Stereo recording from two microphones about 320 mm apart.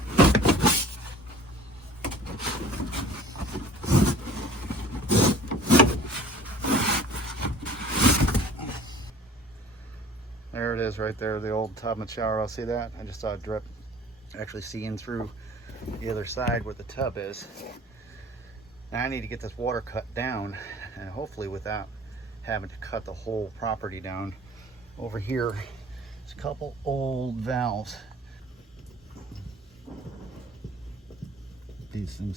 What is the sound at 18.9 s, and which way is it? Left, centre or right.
Speech, centre.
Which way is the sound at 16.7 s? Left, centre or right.
Centre.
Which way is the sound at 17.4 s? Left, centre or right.
Left.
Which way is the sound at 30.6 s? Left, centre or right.
Centre.